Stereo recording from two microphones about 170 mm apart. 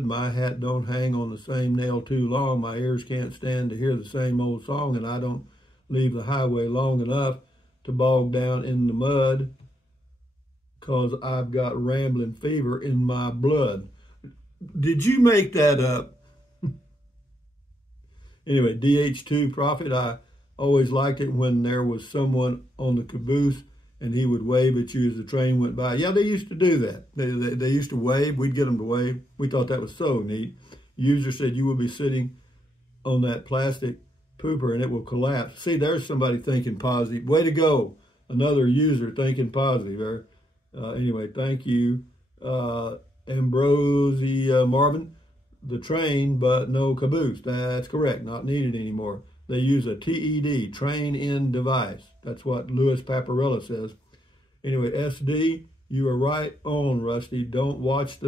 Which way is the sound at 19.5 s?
25° left (ahead or behind).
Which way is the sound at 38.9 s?
30° left (ahead or behind).